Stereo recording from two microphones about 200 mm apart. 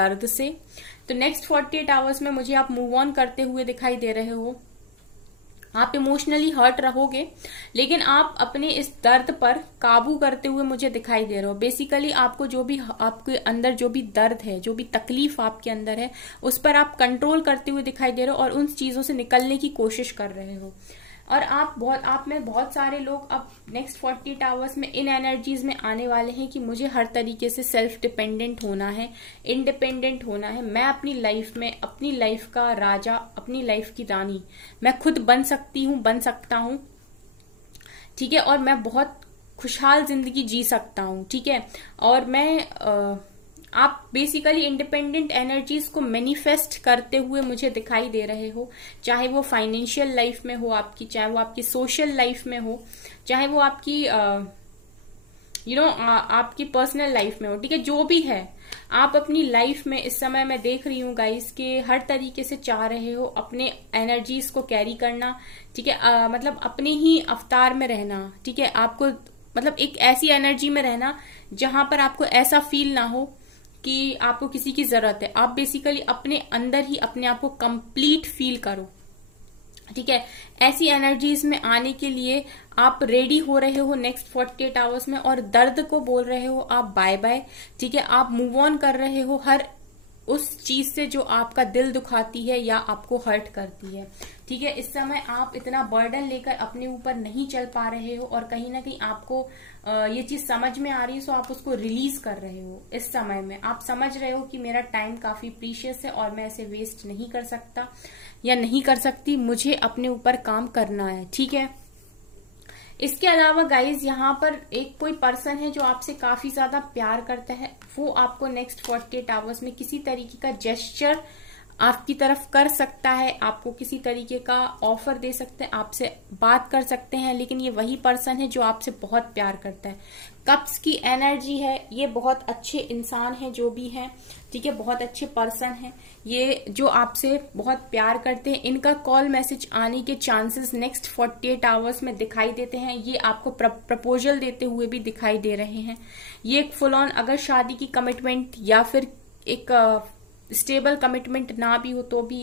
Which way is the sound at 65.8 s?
55° left (ahead or behind).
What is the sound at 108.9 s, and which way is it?
Speech, 55° left (ahead or behind).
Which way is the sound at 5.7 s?
55° left (ahead or behind).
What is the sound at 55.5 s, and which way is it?
A woman's voice, 55° left (ahead or behind).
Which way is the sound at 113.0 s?
55° left (ahead or behind).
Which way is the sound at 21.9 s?
55° left (ahead or behind).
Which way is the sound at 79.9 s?
55° left (ahead or behind).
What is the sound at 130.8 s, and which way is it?
A woman's voice, 45° left (ahead or behind).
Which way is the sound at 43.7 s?
55° left (ahead or behind).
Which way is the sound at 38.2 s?
55° left (ahead or behind).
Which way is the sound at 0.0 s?
55° left (ahead or behind).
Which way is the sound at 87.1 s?
55° left (ahead or behind).